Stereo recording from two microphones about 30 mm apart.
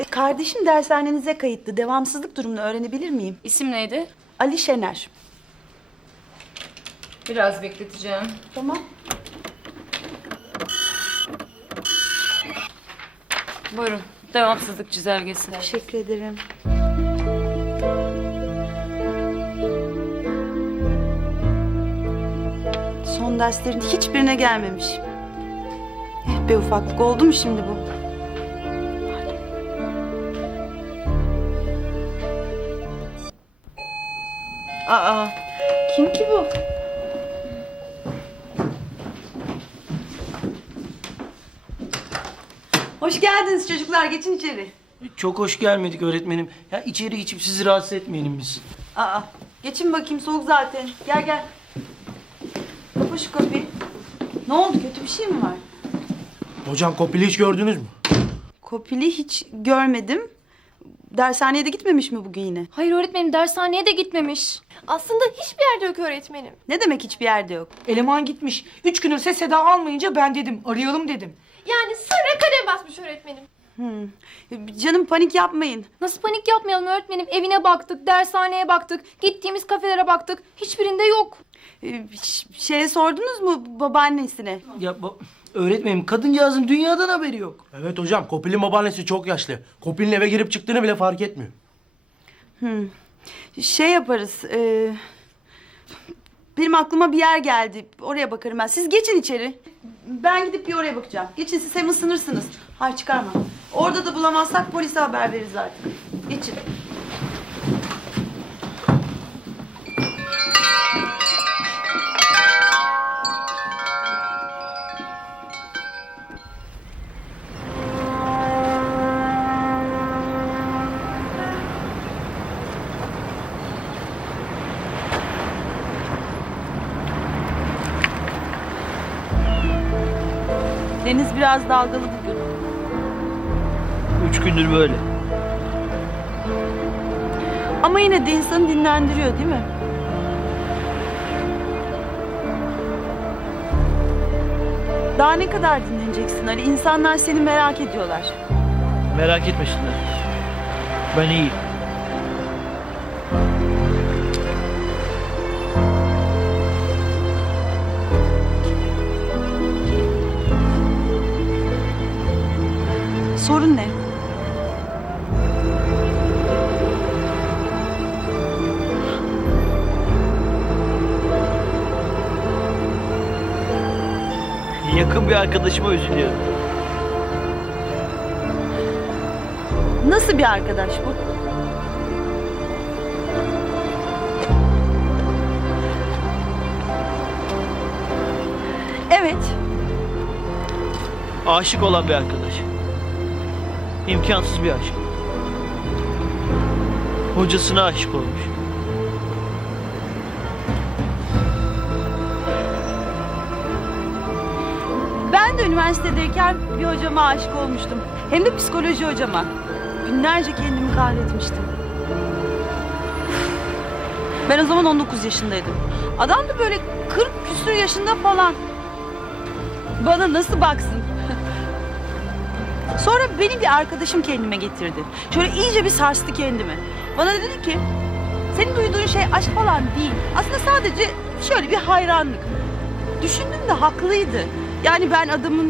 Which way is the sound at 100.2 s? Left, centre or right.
Right.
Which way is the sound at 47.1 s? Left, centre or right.
Right.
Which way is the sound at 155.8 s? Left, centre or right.
Right.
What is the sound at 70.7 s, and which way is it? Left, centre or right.
Speech, right.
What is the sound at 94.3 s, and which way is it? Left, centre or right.
A woman's voice, right.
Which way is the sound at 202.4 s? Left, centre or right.
Right.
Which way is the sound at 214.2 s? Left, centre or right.
Right.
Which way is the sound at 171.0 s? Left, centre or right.
Right.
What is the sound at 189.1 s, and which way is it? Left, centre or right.
Speech, right.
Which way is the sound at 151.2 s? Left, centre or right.
Right.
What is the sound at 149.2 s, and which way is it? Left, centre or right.
A woman's voice, right.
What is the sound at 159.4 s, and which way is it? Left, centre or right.
Music, right.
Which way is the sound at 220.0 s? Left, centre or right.
Right.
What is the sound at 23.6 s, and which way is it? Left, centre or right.
Music, right.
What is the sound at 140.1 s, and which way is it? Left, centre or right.
Music, right.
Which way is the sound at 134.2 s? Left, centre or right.
Right.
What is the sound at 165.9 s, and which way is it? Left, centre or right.
Music, right.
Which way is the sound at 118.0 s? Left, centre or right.
Right.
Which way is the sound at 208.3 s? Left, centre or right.
Right.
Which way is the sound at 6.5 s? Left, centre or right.
Right.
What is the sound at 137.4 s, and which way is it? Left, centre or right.
A woman's voice, right.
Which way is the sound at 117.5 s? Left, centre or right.
Right.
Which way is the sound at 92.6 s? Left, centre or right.
Right.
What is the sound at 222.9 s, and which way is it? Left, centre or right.
Speech, right.